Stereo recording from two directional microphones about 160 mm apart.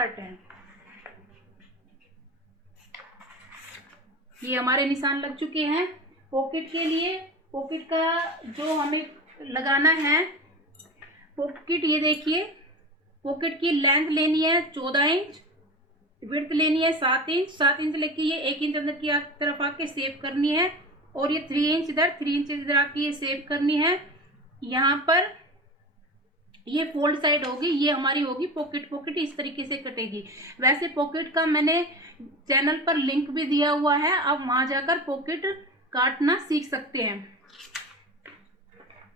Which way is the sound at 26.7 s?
30° right (ahead or behind).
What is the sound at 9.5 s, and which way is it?
A woman's voice, 20° right (ahead or behind).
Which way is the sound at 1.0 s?
15° right (ahead or behind).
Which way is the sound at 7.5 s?
30° right (ahead or behind).